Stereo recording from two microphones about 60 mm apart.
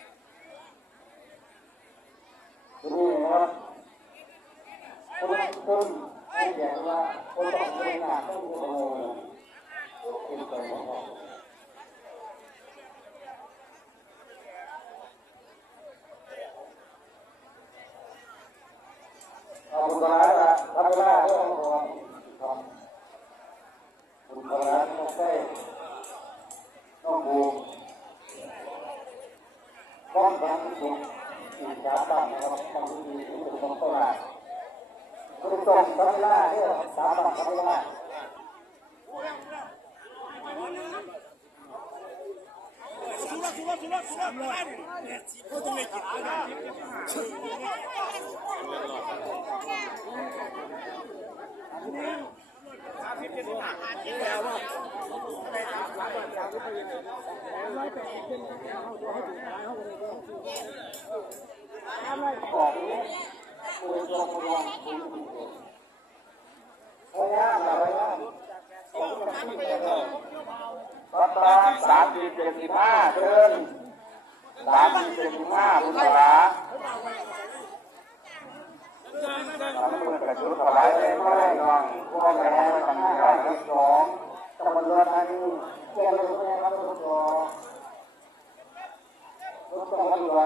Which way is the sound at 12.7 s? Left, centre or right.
Centre.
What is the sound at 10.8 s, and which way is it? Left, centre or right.
Speech, centre.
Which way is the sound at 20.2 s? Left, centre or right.
Centre.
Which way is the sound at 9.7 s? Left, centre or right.
Centre.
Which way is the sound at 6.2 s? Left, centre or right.
Left.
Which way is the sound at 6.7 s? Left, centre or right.
Centre.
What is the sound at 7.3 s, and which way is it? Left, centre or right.
Speech, left.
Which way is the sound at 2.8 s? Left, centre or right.
Left.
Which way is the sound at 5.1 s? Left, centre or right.
Left.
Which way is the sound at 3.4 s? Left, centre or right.
Centre.